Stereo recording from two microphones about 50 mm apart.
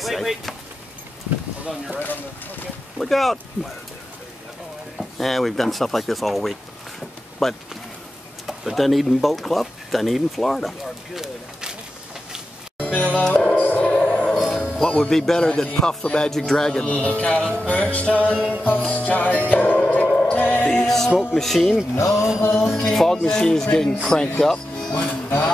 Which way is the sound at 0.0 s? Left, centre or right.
Centre.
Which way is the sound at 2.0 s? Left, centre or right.
Left.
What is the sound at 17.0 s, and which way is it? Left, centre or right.
Music, left.